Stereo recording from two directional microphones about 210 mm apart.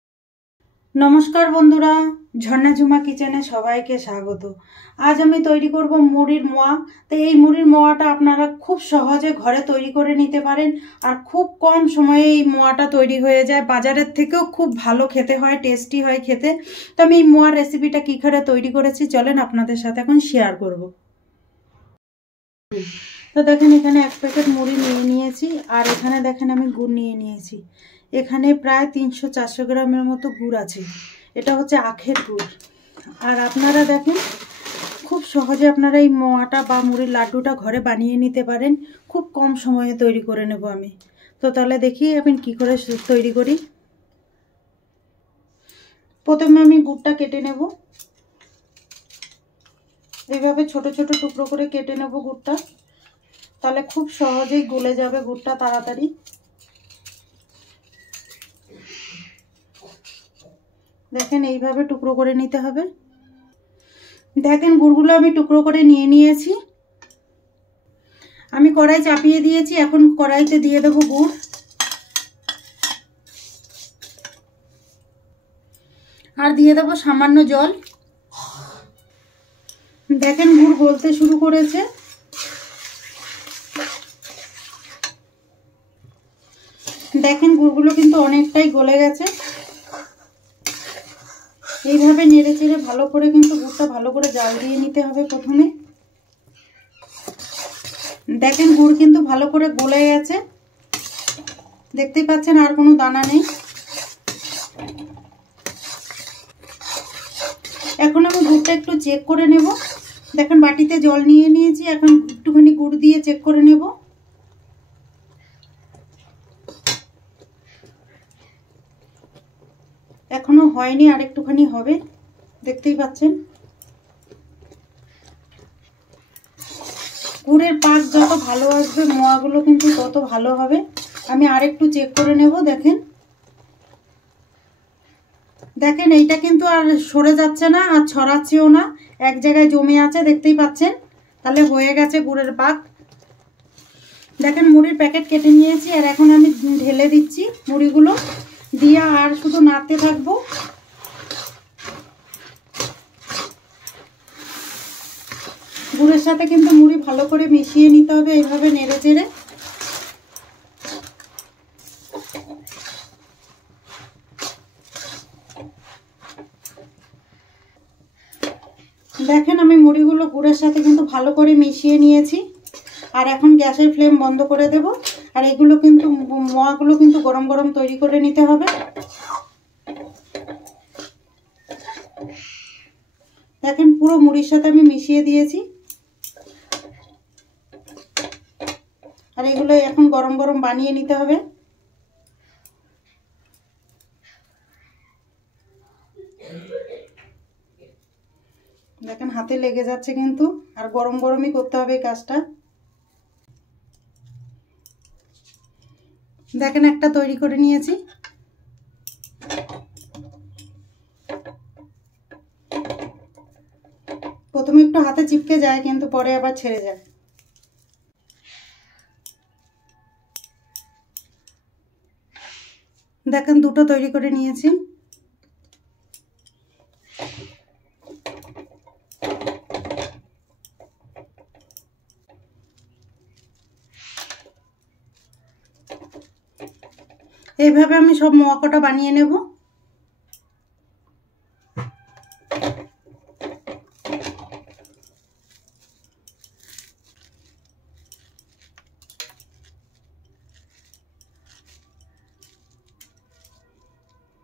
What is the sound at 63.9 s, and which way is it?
Speech, 45° left (ahead or behind).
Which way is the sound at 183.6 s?
30° left (ahead or behind).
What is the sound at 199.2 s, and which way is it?
Speech, 35° left (ahead or behind).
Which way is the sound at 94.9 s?
45° left (ahead or behind).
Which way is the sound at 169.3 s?
30° left (ahead or behind).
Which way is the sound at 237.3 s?
50° left (ahead or behind).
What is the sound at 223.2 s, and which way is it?
Speech, 50° left (ahead or behind).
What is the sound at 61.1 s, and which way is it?
Speech, 40° left (ahead or behind).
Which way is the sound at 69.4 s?
45° left (ahead or behind).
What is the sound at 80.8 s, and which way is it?
Speech, 40° left (ahead or behind).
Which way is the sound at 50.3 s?
30° left (ahead or behind).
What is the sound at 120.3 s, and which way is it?
Speech, 35° left (ahead or behind).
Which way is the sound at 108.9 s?
30° left (ahead or behind).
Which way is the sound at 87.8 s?
35° left (ahead or behind).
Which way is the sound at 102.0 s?
35° left (ahead or behind).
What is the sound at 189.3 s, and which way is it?
A woman's voice, 30° left (ahead or behind).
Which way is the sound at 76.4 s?
50° left (ahead or behind).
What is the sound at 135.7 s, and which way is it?
Speech, 40° left (ahead or behind).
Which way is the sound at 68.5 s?
50° left (ahead or behind).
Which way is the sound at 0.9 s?
35° left (ahead or behind).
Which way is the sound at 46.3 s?
35° left (ahead or behind).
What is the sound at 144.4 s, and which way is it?
A woman's voice, 50° left (ahead or behind).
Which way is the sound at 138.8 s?
40° left (ahead or behind).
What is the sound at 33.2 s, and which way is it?
Speech, 45° left (ahead or behind).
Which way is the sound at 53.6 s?
30° left (ahead or behind).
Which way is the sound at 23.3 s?
50° left (ahead or behind).